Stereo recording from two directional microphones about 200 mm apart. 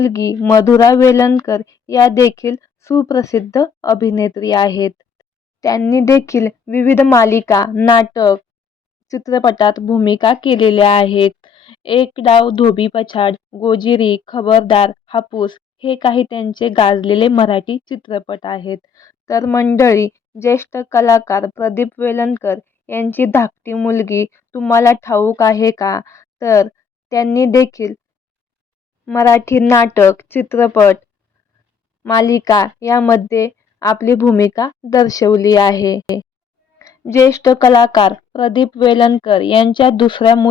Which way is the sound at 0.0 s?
15° left (ahead or behind).